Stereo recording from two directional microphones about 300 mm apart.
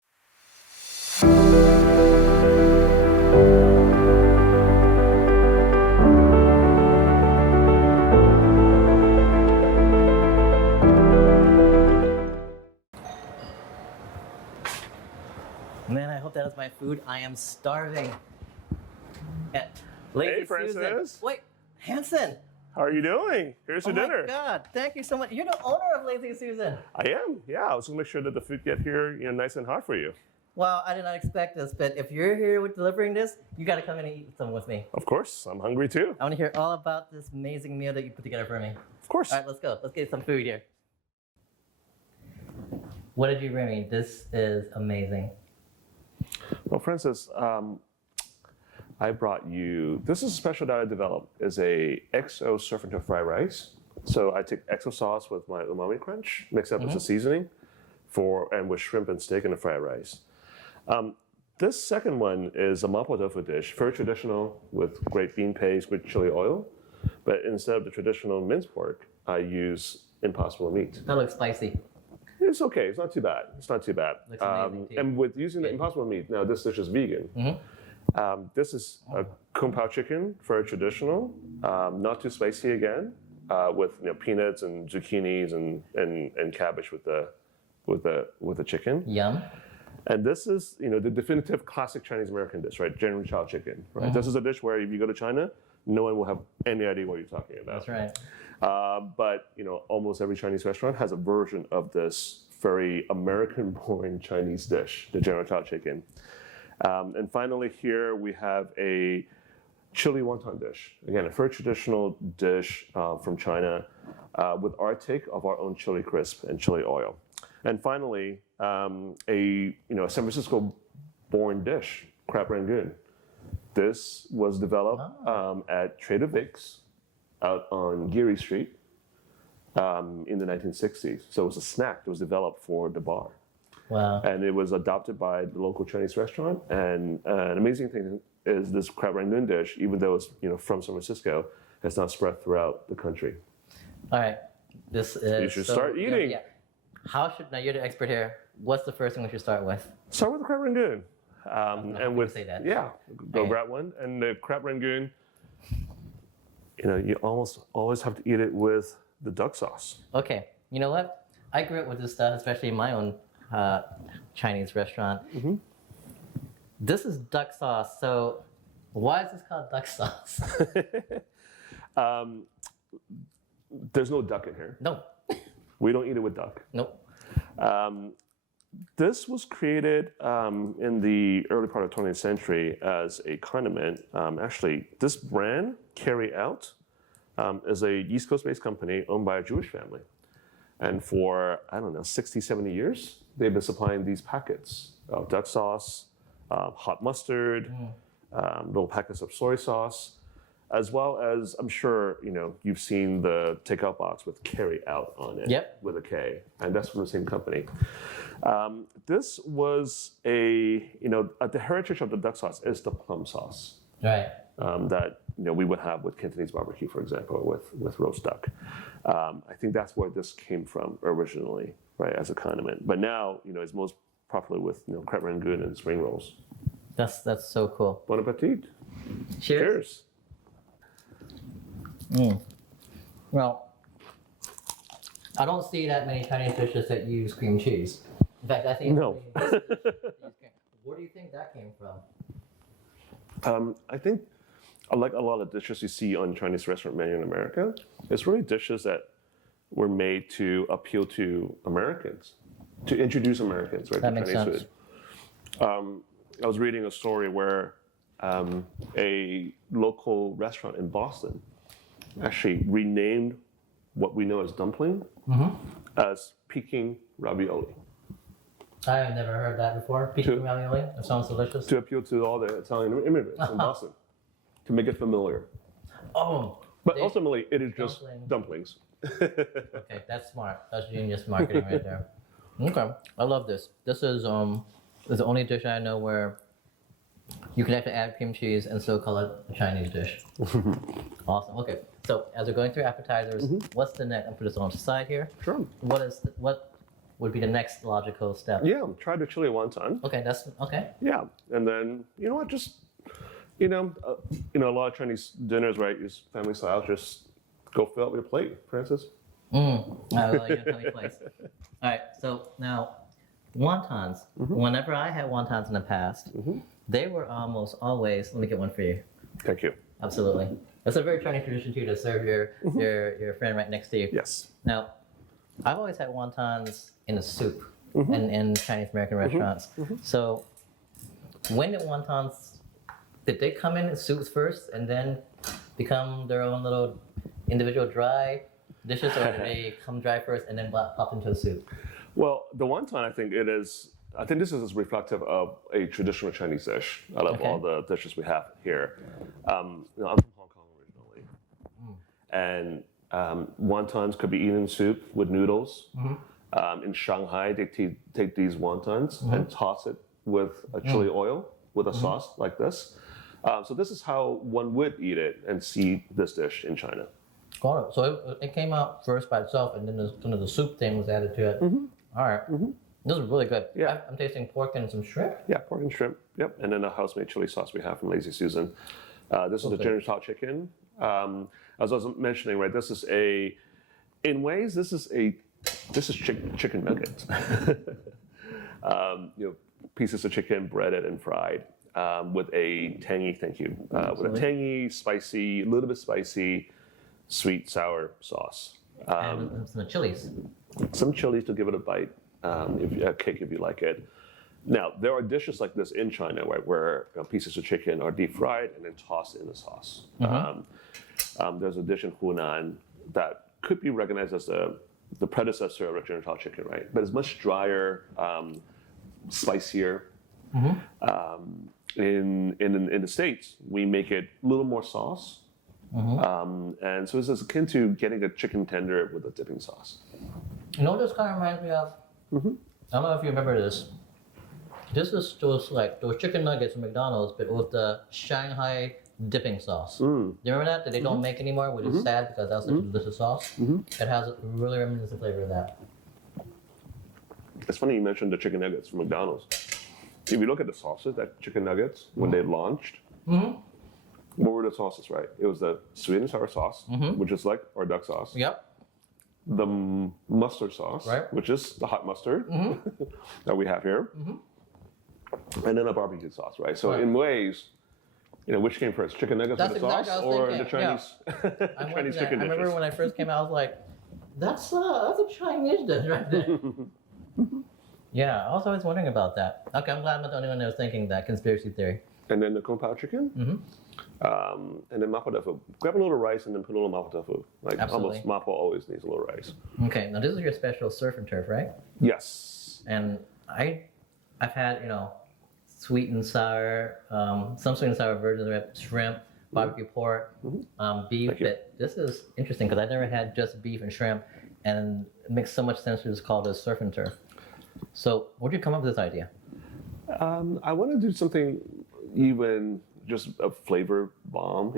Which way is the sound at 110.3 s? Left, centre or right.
Right.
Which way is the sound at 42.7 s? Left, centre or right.
Right.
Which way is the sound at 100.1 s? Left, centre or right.
Centre.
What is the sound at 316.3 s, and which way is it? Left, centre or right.
Speech, right.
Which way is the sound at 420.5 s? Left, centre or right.
Centre.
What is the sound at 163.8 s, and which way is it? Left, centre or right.
Speech, centre.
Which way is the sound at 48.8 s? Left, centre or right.
Centre.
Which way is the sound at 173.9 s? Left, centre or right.
Centre.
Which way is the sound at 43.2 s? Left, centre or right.
Centre.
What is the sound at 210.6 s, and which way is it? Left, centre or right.
Speech, centre.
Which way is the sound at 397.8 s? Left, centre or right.
Centre.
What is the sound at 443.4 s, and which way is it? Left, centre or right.
Speech, centre.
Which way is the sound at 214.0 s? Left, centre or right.
Centre.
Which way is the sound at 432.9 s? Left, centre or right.
Centre.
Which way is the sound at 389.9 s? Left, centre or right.
Centre.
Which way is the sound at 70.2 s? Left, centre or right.
Centre.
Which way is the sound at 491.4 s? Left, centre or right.
Centre.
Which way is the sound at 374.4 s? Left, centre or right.
Centre.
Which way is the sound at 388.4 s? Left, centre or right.
Centre.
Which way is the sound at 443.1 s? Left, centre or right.
Right.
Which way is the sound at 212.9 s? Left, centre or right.
Right.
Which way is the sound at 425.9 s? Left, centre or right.
Centre.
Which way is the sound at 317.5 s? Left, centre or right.
Right.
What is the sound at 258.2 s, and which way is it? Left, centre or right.
Speech, centre.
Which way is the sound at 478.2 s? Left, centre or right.
Centre.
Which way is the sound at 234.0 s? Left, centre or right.
Centre.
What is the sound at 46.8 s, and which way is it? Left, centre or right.
Speech, centre.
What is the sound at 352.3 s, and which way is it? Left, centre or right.
Speech, centre.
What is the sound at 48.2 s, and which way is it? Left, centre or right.
Cap gun, centre.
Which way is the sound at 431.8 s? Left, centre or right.
Centre.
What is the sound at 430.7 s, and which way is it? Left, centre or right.
Speech, centre.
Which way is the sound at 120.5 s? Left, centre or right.
Right.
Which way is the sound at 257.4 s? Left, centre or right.
Centre.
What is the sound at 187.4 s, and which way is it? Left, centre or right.
Speech, centre.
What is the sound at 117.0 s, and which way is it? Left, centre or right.
Speech, centre.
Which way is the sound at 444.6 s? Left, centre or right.
Centre.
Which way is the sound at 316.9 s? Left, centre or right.
Centre.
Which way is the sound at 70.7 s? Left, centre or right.
Centre.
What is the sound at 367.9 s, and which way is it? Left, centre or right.
Speech, centre.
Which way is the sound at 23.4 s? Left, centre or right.
Centre.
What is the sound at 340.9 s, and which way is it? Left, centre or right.
Speech, right.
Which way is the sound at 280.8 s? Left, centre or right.
Centre.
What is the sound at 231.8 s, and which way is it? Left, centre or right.
Chewing, centre.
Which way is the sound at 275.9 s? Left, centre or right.
Centre.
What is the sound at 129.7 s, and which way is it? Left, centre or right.
Speech, centre.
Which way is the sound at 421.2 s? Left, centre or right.
Centre.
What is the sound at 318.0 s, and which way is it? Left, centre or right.
Speech, centre.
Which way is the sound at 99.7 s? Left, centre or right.
Right.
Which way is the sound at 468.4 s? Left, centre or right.
Centre.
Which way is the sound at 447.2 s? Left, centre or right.
Centre.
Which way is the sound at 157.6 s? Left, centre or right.
Right.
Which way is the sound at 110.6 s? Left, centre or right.
Centre.